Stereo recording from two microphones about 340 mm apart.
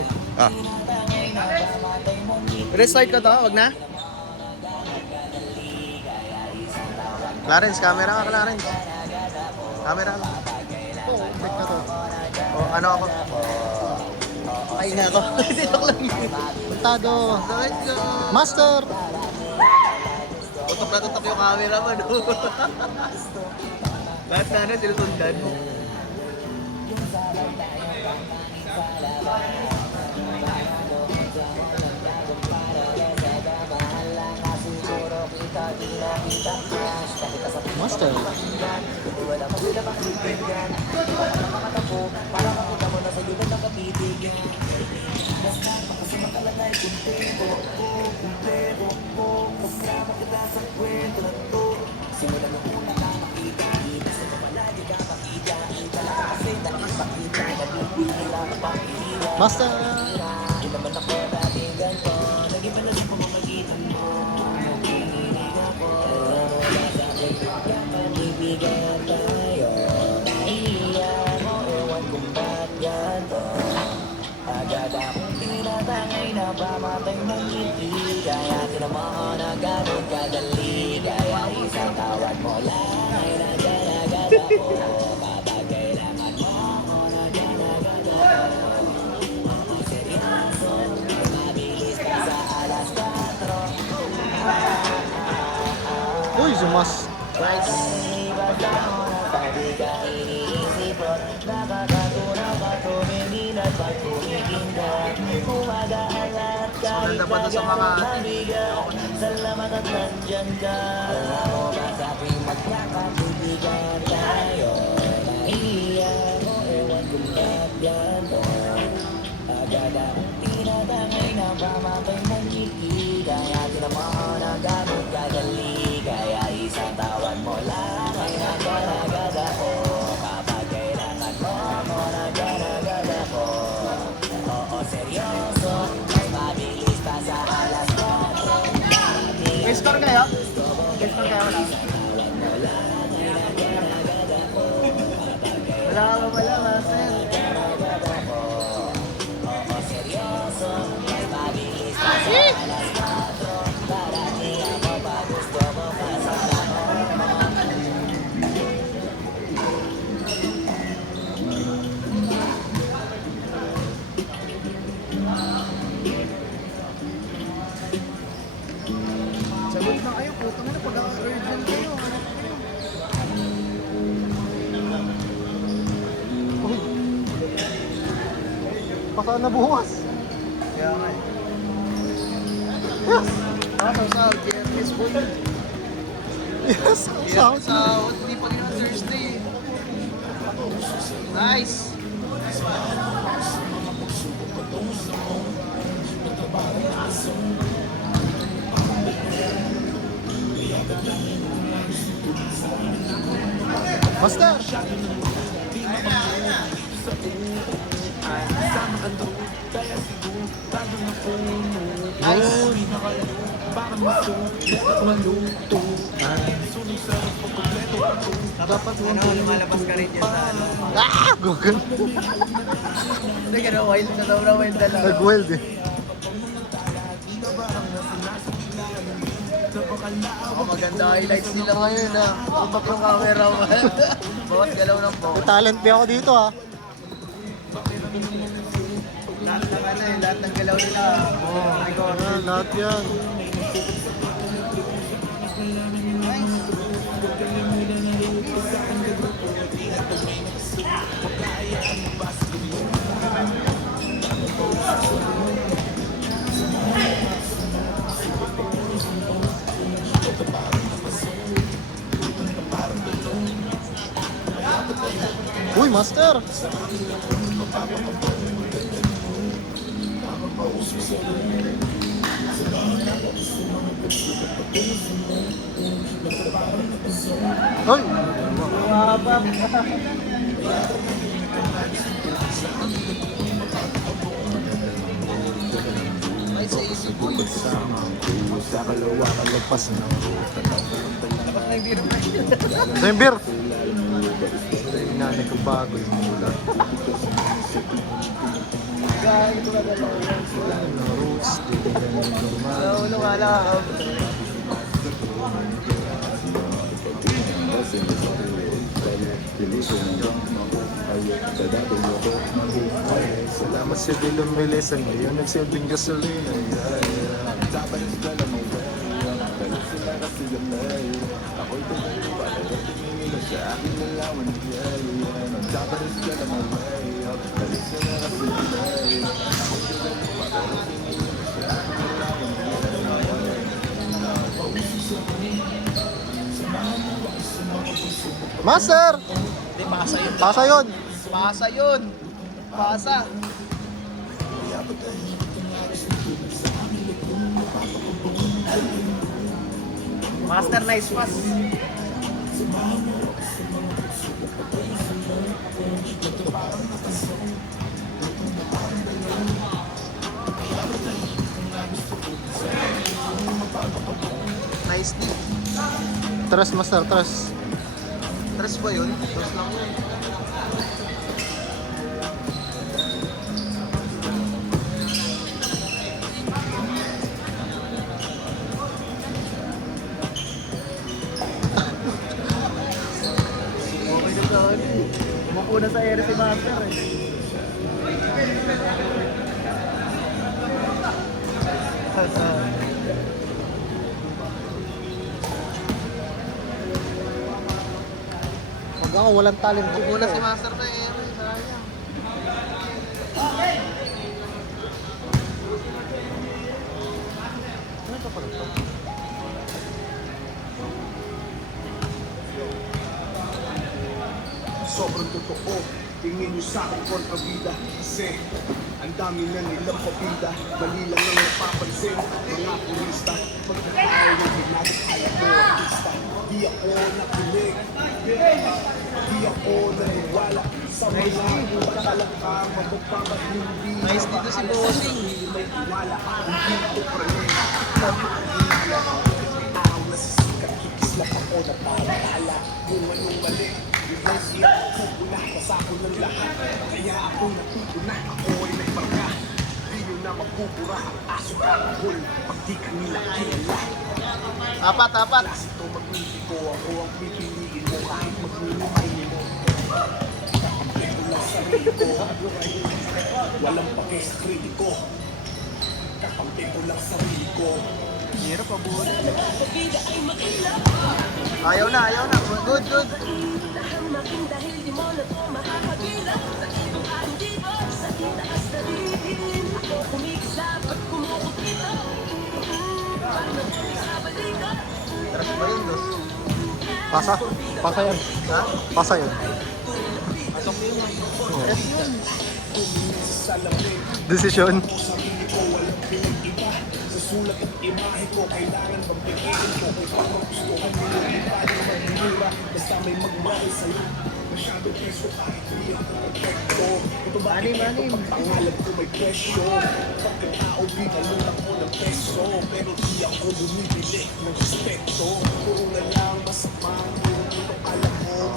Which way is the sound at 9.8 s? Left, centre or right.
Centre.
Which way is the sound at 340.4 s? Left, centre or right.
Centre.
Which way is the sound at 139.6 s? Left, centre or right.
Left.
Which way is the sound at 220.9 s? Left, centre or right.
Centre.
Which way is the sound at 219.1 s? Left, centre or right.
Left.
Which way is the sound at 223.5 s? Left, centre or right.
Left.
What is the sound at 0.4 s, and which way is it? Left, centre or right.
Speech, right.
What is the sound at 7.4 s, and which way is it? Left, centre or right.
Speech, centre.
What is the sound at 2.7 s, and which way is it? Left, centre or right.
Speech, left.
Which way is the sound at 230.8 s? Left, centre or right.
Centre.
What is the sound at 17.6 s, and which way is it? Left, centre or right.
Speech, centre.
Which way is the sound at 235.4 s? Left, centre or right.
Centre.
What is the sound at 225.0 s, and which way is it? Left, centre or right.
Speech, centre.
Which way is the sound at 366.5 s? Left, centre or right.
Centre.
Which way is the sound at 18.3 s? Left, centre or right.
Centre.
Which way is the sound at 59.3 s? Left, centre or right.
Centre.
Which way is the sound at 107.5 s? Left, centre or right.
Centre.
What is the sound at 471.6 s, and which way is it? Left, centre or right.
Speech, centre.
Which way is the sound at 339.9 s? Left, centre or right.
Centre.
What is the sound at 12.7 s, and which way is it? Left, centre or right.
Speech, centre.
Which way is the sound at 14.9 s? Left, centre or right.
Centre.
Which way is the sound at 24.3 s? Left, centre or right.
Left.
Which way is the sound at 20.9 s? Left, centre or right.
Centre.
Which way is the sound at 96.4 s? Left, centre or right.
Centre.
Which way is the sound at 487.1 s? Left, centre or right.
Centre.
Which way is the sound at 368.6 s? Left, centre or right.
Centre.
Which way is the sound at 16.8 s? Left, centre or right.
Centre.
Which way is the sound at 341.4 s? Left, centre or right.
Centre.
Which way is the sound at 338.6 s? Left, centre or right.
Centre.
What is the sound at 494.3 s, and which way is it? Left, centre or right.
Speech, centre.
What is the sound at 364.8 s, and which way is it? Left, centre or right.
Music, centre.